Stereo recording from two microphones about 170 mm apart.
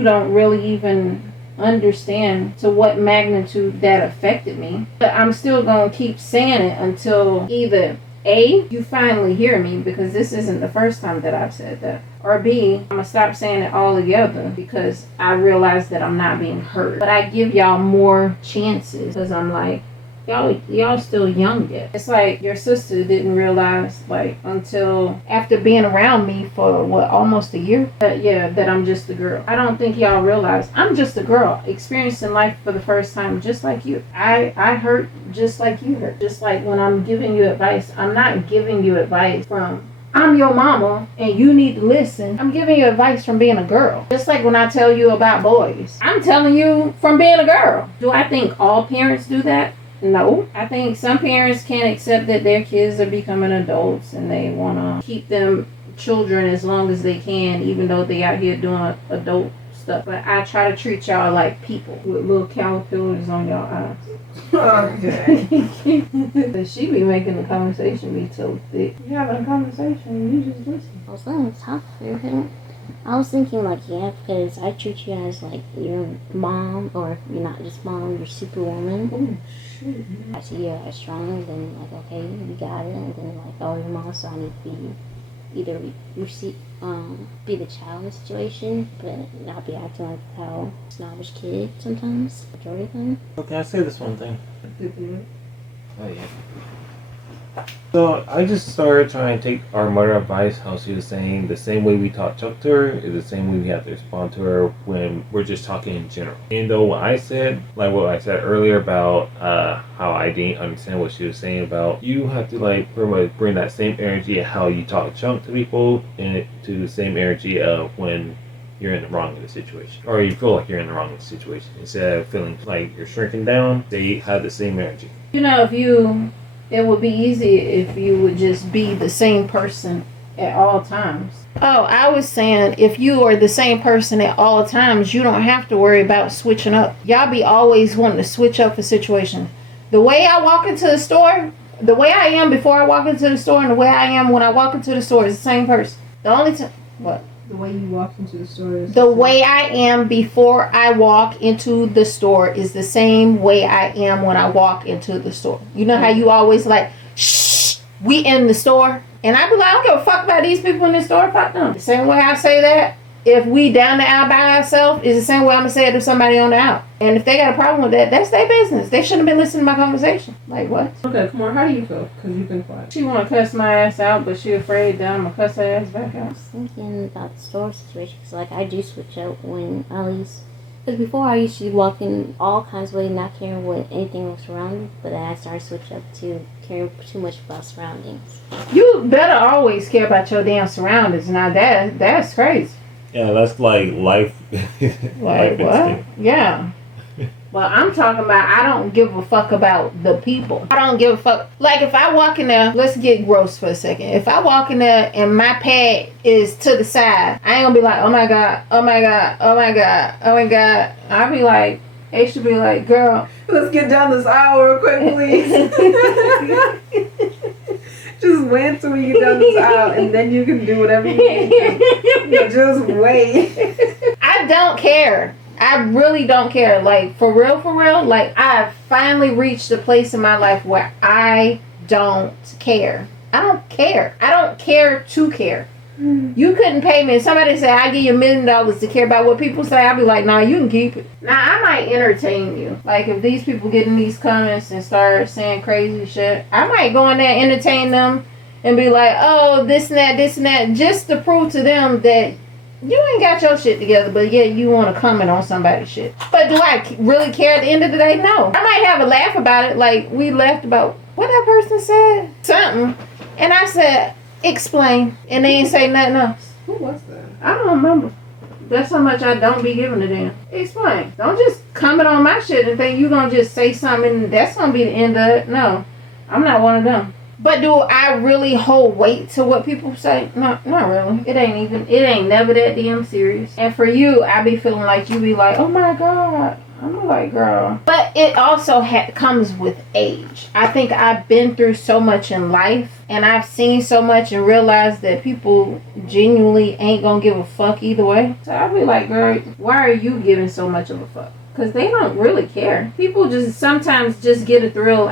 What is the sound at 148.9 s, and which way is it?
Speech, 50° left (ahead or behind).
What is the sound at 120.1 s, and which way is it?
Speech, 20° right (ahead or behind).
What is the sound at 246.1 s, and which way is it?
A woman's voice, 45° left (ahead or behind).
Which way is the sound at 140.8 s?
50° left (ahead or behind).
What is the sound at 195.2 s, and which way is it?
Speech, 50° left (ahead or behind).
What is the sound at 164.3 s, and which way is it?
Speech, 50° left (ahead or behind).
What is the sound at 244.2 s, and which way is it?
A woman's voice, 50° left (ahead or behind).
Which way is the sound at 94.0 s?
15° right (ahead or behind).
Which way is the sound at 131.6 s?
50° left (ahead or behind).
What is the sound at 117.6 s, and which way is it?
Speech, 20° right (ahead or behind).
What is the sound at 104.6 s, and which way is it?
Speech, 20° right (ahead or behind).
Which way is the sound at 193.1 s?
45° right (ahead or behind).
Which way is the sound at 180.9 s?
30° right (ahead or behind).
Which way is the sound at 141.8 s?
50° left (ahead or behind).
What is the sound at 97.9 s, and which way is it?
Speech, 20° right (ahead or behind).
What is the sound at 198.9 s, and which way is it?
Speech, 50° left (ahead or behind).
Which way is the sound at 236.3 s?
50° left (ahead or behind).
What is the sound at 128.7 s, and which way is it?
A woman's voice, 50° left (ahead or behind).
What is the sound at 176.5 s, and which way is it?
Speech, 30° right (ahead or behind).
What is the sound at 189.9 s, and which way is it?
Speech, 45° left (ahead or behind).